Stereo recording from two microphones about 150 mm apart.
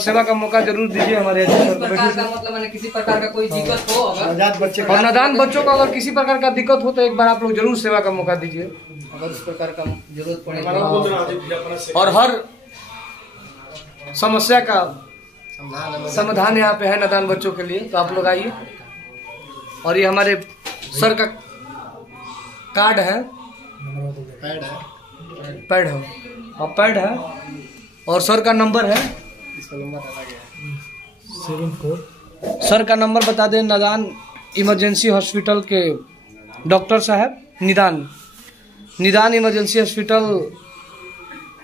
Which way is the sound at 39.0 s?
25° right (ahead or behind).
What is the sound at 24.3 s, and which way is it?
A man's voice, 60° right (ahead or behind).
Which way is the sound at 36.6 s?
15° right (ahead or behind).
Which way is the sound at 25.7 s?
15° left (ahead or behind).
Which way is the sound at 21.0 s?
10° left (ahead or behind).